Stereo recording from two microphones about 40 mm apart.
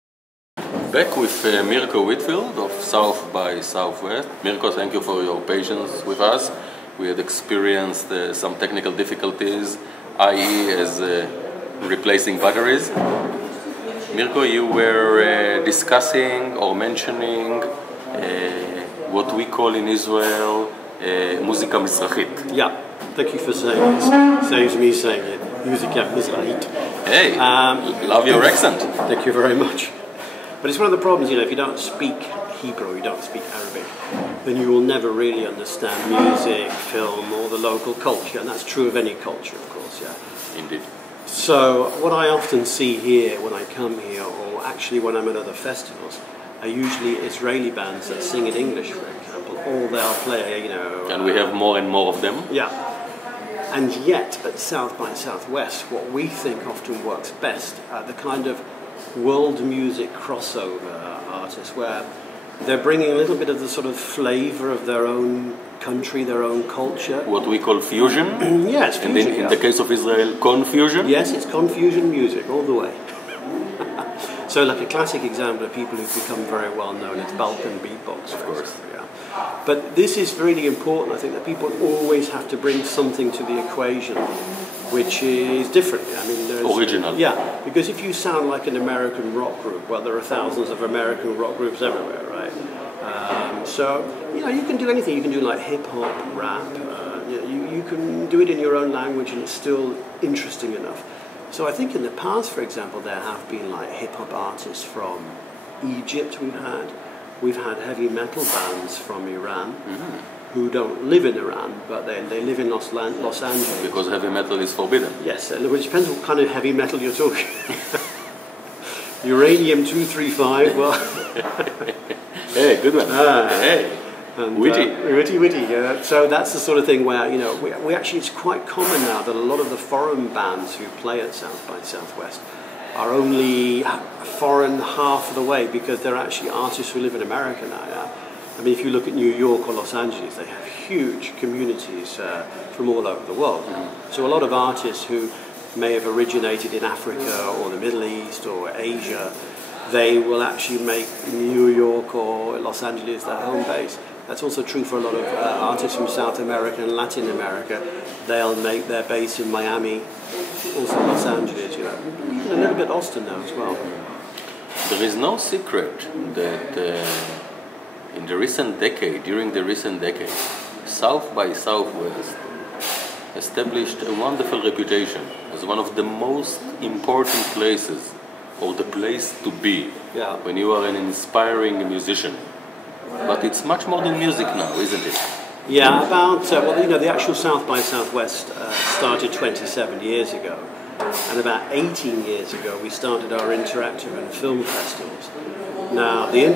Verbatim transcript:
Back with uh, Mirko Whitfield of South by Southwest. Mirko, thank you for your patience with us. We had experienced uh, some technical difficulties, that is as uh, replacing batteries. Mirko, you were uh, discussing or mentioning uh, what we call in Israel uh, Muzika Mizrahit. Yeah, thank you for saying this. Same as me saying it, Muzika Mizrahit. Hey, um, love your accent. Thank you very much. But it's one of the problems, you know, if you don't speak Hebrew, you don't speak Arabic, then you will never really understand music, film, or the local culture, and that's true of any culture, of course, yeah. Indeed. So, what I often see here when I come here, or actually when I'm at other festivals, are usually Israeli bands that sing in English, for example, or they'll play, you know... And we have more and more of them. Yeah. And yet, at South by Southwest, what we think often works best are the kind of world music crossover artists where they're bringing a little bit of the sort of flavor of their own country, their own culture. What we call fusion? Yes, fusion. And in, in yeah. the case of Israel, confusion? Yes, it's confusion music all the way. So like a classic example of people who've become very well known, it's Balkan beatbox. Of course. Yeah. But this is really important, I think, that people always have to bring something to the equation which is different. I mean, there's, original. Yeah, because if you sound like an American rock group, well, there are thousands of American rock groups everywhere, right? Um, so, you know, you can do anything. You can do like hip-hop, rap. Uh, you, know, you, you can do it in your own language and it's still interesting enough. So I think in the past, for example, there have been like hip-hop artists from Egypt we've had. We've had heavy metal bands from Iran. Mm-hmm. who don't live in Iran, but they, they live in Los, Los Angeles. Because heavy metal is forbidden. Yes, which depends what kind of heavy metal you're talking. Uranium two thirty-five, well... Hey, good one. Ah, hey, and, witty. Uh, witty, witty. Uh, so that's the sort of thing where, you know, we, we actually, it's quite common now that a lot of the foreign bands who play at South by Southwest are only foreign half of the way because they're actually artists who live in America now, yeah? I mean, if you look at New York or Los Angeles, they have huge communities uh, from all over the world. Mm-hmm. So a lot of artists who may have originated in Africa or the Middle East or Asia, they will actually make New York or Los Angeles their home base. That's also true for a lot of uh, artists from South America and Latin America. They'll make their base in Miami, also Los Angeles, you know, even a little bit Austin now as well. There is no secret that... Uh In the recent decade, during the recent decade, South by Southwest established a wonderful reputation as one of the most important places, or the place to be, yeah. when you are an inspiring musician. But it's much more than music now, isn't it? Yeah, about, uh, well, you know, the actual South by Southwest uh, started twenty-seven years ago. And about eighteen years ago, we started our interactive and film festivals. Now, the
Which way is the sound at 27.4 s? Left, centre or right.
Centre.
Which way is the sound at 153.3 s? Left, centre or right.
Centre.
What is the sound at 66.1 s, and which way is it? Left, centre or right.
Speech, centre.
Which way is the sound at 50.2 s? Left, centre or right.
Centre.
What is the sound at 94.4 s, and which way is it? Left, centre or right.
Speech, centre.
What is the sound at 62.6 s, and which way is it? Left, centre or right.
Speech, centre.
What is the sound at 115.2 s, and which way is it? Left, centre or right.
A man's voice, centre.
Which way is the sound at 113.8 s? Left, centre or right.
Right.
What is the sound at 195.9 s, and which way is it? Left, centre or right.
Speech, centre.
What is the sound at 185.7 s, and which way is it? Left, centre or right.
Speech, centre.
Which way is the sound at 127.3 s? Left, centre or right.
Right.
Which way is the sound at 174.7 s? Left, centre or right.
Right.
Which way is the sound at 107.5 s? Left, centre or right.
Right.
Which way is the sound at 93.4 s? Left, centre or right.
Centre.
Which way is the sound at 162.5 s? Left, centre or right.
Centre.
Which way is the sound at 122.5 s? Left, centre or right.
Right.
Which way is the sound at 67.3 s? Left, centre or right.
Right.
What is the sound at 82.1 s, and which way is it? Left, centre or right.
Speech, centre.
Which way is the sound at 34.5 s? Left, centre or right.
Centre.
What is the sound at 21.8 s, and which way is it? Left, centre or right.
Speech, right.